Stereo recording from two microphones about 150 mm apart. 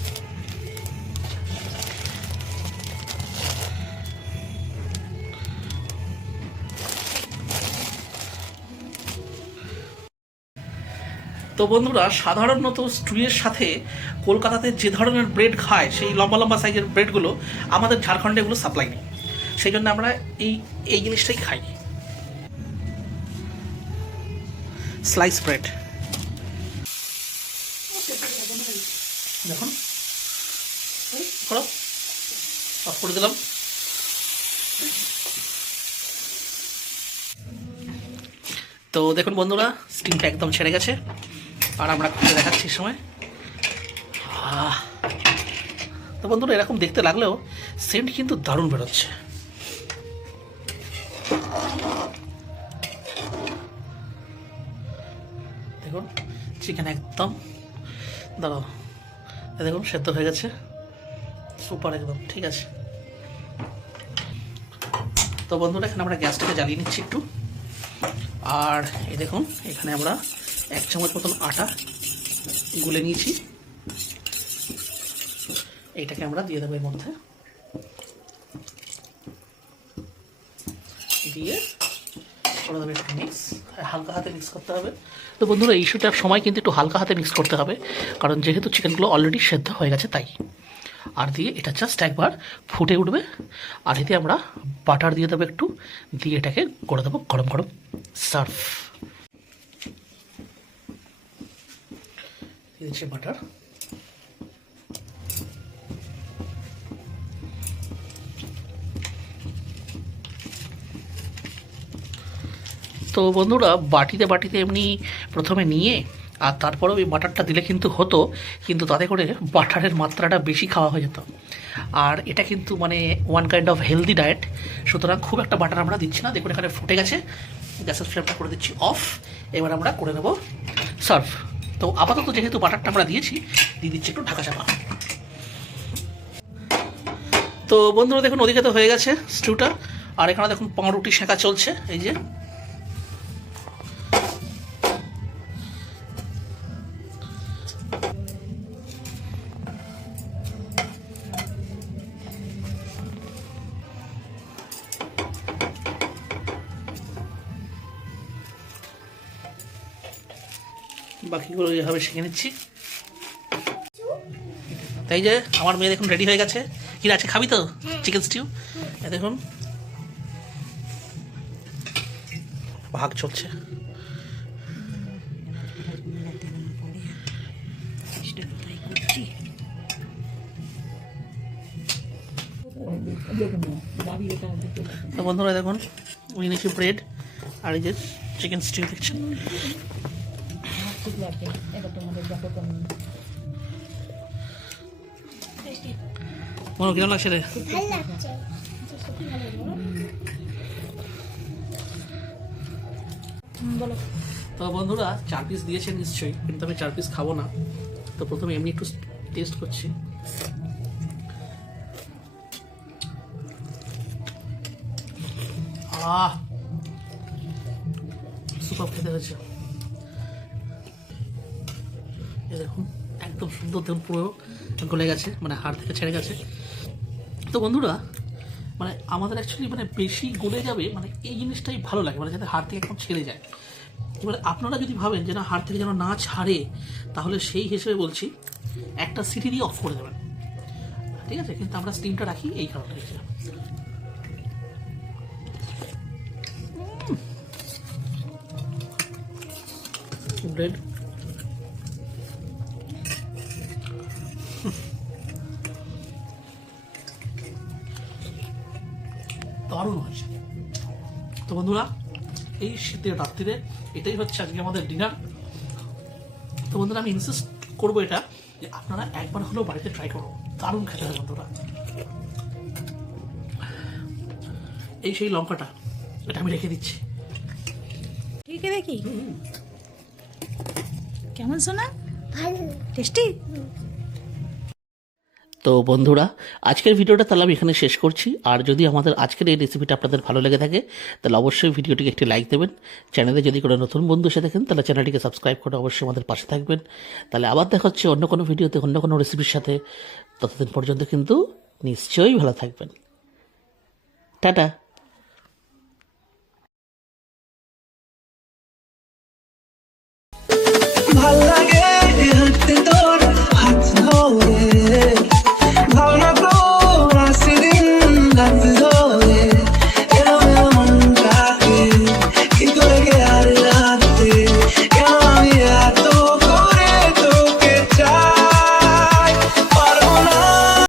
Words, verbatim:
তো বন্ধুরা, সাধারণত স্ট্রুয়ের সাথে কলকাতাতে যে ধরনের ব্রেড খায় সেই লম্বা লম্বা সাইজের ব্রেডগুলো আমাদের ঝাড়খণ্ডে এগুলো সাপ্লাই নেই, সেই জন্য আমরা এই এই জিনিসটাই খাই, স্লাইস ব্রেড। দেখুন, অফ করে দিলাম। তো দেখুন বন্ধুরা, স্টিমটা একদম ছেড়ে গেছে, আর আমরা খুলে দেখাচ্ছি সময়। তো বন্ধুরা, এরকম দেখতে লাগলেও সেন্ট কিন্তু দারুণ বেরোচ্ছে। দেখুন চিকেন একদম দাঁড়াও, দেখুন সেদ্ধ হয়ে গেছে, সুপার একদম ঠিক আছে। তো বন্ধুরা, এখানে আমরা গ্যাসটাকে জ্বালিয়ে নিচ্ছি একটু, আর এই দেখুন এখানে আমরা এক চামচ মতন আটা গুলে নিয়েছি, এইটাকে আমরা দিয়ে দেবো এর মধ্যে, দিয়ে করে দেবো একটু মিক্স, হালকা হাতে মিক্স করতে হবে। তো বন্ধুরা, এই ইস্যুটার সময় কিন্তু একটু হালকা হাতে মিক্স করতে হবে, কারণ যেহেতু চিকেনগুলো অলরেডি সেদ্ধ হয়ে গেছে তাই। আর দিয়ে এটা জাস্ট একবার ফুটে উঠবে, আর এতে আমরা বাটার দিয়ে দেবো একটু, দিয়ে এটাকে করে দেবো গরম গরম সার্ভ। দিয়েছি বাটার, তো বন্ধুরা বাটিতে বাটিতে এমনি প্রথমে নিয়ে আর তারপরেও এই বাটারটা দিলে কিন্তু হতো, কিন্তু তাতে করে বাটারের মাত্রাটা বেশি খাওয়া হয়ে যেত। আর এটা কিন্তু মানে one kind of healthy diet, সুতরাং খুব একটা বাটার আমরা দিচ্ছি না। দেখুন এখানে ফুটে গেছে, গ্যাসের ফ্লেমটা করে দিচ্ছি অফ, এবার আমরা করে নেব সার্ভ। তো আপাতত যেহেতু বাটারটা আমরা দিয়েছি, দিয়ে দিচ্ছি একটু ঢাকা চাপা। তো বন্ধুরা দেখুন, ওদিকে তো হয়ে গেছে স্টুটা, আর এখানে দেখুন পাউরুটি সেঁকা চলছে, এই যে বাকিগুলো এভাবে শিখে নিচ্ছি। তাই যে আমার মেয়ে দেখুন রেডি হয়ে গেছে। কি আছে, খাবি তো চিকেন স্টিউ? দেখুন ভাগ চলছে। বন্ধুরা দেখুন ওই নিচে ব্রেড আর এই যে চিকেন স্টিউ দেখছেন। মনে কিরম লাগছে রে? তো বন্ধুরা চার পিস দিয়েছেন নিশ্চয়ই, কিন্তু আমি চার পিস খাবো না। তো প্রথমে এমনি একটু টেস্ট করছি। আহ সুপার খেতে হয়েছে। এই দেখুন একদম সুন্দর, দেখুন পুরো গলে গেছে, মানে হাড় থেকে ছেড়ে গেছে। তো বন্ধুরা মানে আমাদের অ্যাকচুয়ালি মানে বেশি গলে যাবে মানে এই জিনিসটাই ভালো লাগে, মানে যাতে হাড় থেকে একদম ছেড়ে যায়। এবার আপনারা যদি ভাবেন যে না হাড় থেকে যেন না ছাড়ে, তাহলে সেই হিসেবে বলছি একটা সিটি দিয়ে অফ করে দেবেন, ঠিক আছে? কিন্তু আমরা স্টিমটা রাখি এই কারণে। ব্রেড দারুণ হয়েছে। তো বন্ধুরা এই শীতের রাত্রিরে এটাই হচ্ছে আজকে আমাদের ডিনার। তো বন্ধুরা আমি ইনসিস্ট করবো এটা যে আপনারা একবার হলেও বাড়িতে ট্রাই করুন, দারুণ খেতে হয় বন্ধুরা। এই সেই লঙ্কাটা, এটা আমি রেখে দিচ্ছি। ঠিক আছে, দেখি কেমন শোনা, টেস্টি। তো বন্ধুরা আজকের ভিডিওটা তাহলে আমি এখানে শেষ করছি। আর যদি আমাদের আজকের এই রেসিপিটা আপনাদের ভালো লেগে থাকে তাহলে অবশ্যই ভিডিওটিকে একটি লাইক দেবেন। চ্যানেলে যদি কোনো নতুন বন্ধু এসে থাকেন তাহলে চ্যানেলটিকে সাবস্ক্রাইব করে অবশ্যই আমাদের পাশে থাকবেন। তাহলে আবার দেখা হচ্ছে অন্য কোনো ভিডিওতে অন্য কোনো রেসিপির সাথে। ততদিন পর্যন্ত কিন্তু নিশ্চয়ই ভালো থাকবেন। টাটা।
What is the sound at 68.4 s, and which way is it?
Speech, centre (ahead or behind).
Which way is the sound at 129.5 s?
10° right (ahead or behind).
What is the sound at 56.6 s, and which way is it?
Speech, 10° right (ahead or behind).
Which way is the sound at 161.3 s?
15° right (ahead or behind).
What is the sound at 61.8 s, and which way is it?
Speech, 15° right (ahead or behind).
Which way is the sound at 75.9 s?
15° right (ahead or behind).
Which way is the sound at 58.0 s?
Centre (ahead or behind).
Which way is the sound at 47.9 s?
5° right (ahead or behind).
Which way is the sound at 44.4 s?
15° right (ahead or behind).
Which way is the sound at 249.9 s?
10° right (ahead or behind).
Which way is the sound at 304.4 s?
45° right (ahead or behind).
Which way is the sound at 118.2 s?
10° left (ahead or behind).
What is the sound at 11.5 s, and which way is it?
Speech, 10° left (ahead or behind).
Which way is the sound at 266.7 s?
Centre (ahead or behind).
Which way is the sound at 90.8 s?
5° left (ahead or behind).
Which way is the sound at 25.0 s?
Centre (ahead or behind).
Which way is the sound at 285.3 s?
65° right (ahead or behind).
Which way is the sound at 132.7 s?
10° right (ahead or behind).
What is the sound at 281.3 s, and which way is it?
Speech, centre (ahead or behind).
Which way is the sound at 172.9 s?
Centre (ahead or behind).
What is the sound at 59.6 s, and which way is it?
Speech, 10° right (ahead or behind).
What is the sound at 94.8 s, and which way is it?
Speech, 10° right (ahead or behind).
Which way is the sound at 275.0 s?
Centre (ahead or behind).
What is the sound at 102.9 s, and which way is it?
Speech, 30° right (ahead or behind).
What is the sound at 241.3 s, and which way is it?
A woman's voice, 5° left (ahead or behind).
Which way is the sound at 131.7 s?
10° right (ahead or behind).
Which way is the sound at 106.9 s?
10° left (ahead or behind).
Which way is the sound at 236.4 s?
Centre (ahead or behind).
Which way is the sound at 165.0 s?
Centre (ahead or behind).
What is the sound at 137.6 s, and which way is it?
Speech, 15° left (ahead or behind).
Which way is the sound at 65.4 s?
5° right (ahead or behind).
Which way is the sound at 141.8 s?
Centre (ahead or behind).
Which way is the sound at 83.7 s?
15° right (ahead or behind).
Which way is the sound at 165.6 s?
5° right (ahead or behind).